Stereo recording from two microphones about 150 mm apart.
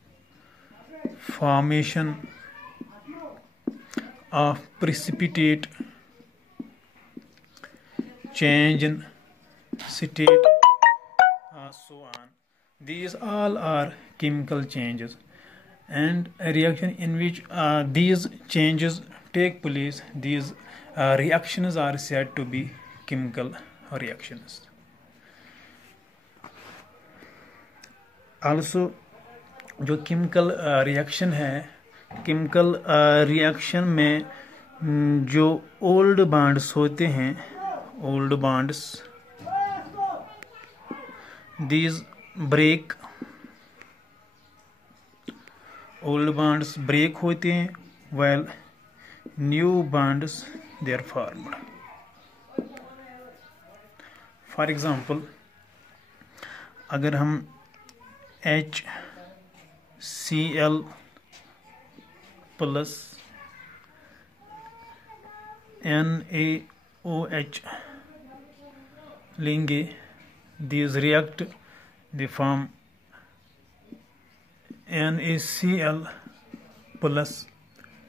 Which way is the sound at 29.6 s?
5° right (ahead or behind).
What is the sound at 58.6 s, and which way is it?
A woman's voice, centre (ahead or behind).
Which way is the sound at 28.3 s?
5° left (ahead or behind).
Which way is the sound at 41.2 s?
5° right (ahead or behind).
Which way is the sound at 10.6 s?
90° left.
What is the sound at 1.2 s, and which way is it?
Speech, 5° left (ahead or behind).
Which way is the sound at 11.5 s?
15° left (ahead or behind).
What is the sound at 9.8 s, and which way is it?
Speech, centre (ahead or behind).